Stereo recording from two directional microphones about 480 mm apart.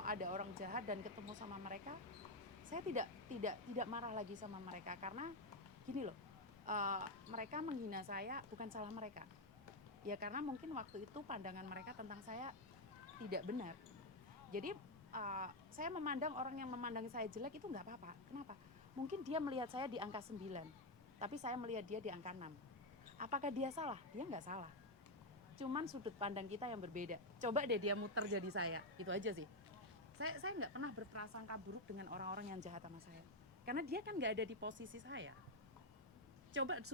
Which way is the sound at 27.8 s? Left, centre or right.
Right.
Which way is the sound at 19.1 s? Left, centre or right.
Centre.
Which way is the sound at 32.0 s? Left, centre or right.
Centre.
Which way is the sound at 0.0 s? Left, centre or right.
Centre.